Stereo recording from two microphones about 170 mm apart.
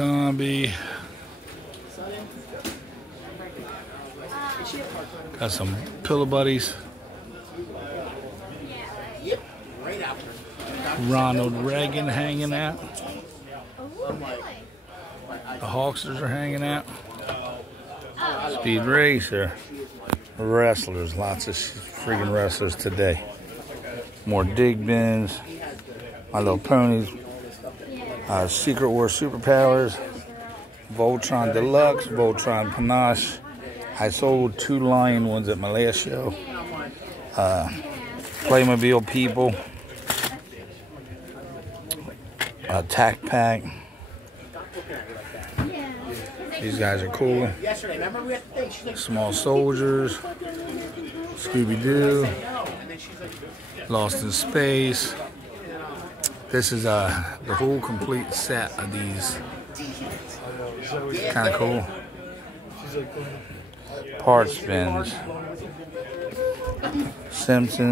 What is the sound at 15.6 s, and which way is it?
Speech, centre (ahead or behind).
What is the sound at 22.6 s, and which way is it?
A man's voice, 20° right (ahead or behind).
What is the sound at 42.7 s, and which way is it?
A man's voice, 10° right (ahead or behind).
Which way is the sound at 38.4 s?
5° right (ahead or behind).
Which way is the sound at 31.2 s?
5° right (ahead or behind).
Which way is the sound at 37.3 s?
20° right (ahead or behind).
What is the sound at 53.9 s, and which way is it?
Speech, 5° right (ahead or behind).